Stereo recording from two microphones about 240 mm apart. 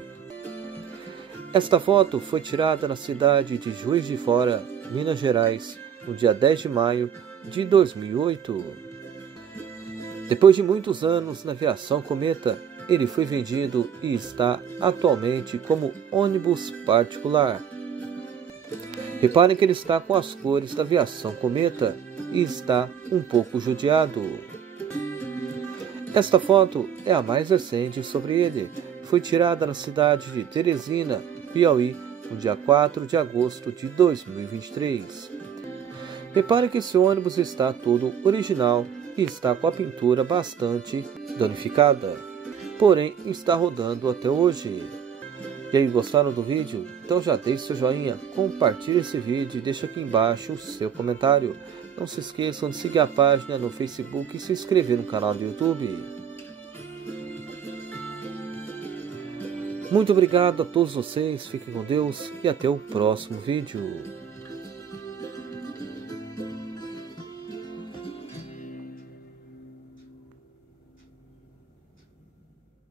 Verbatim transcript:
Esta foto foi tirada na cidade de Juiz de Fora, Minas Gerais, no dia dez de maio de dois mil e oito. Depois de muitos anos na aviação Cometa, ele foi vendido e está atualmente como ônibus particular. Reparem que ele está com as cores da aviação Cometa e está um pouco judiado. Esta foto é a mais recente sobre ele. Foi tirada na cidade de Teresina, Piauí, no dia quatro de agosto de dois mil e vinte e três. Repare que esse ônibus está todo original e está com a pintura bastante danificada, porém está rodando até hoje. E aí, gostaram do vídeo? Então já deixe seu joinha, compartilhe esse vídeo e deixa aqui embaixo o seu comentário. Não se esqueçam de seguir a página no Facebook e se inscrever no canal do YouTube. Muito obrigado a todos vocês, fiquem com Deus e até o próximo vídeo.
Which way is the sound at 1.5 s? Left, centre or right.
Right.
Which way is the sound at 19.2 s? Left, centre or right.
Right.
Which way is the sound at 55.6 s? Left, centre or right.
Centre.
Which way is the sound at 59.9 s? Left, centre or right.
Right.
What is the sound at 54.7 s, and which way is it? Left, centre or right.
Speech, centre.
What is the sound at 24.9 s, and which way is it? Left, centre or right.
Music, centre.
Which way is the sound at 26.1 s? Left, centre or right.
Centre.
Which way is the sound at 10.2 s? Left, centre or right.
Right.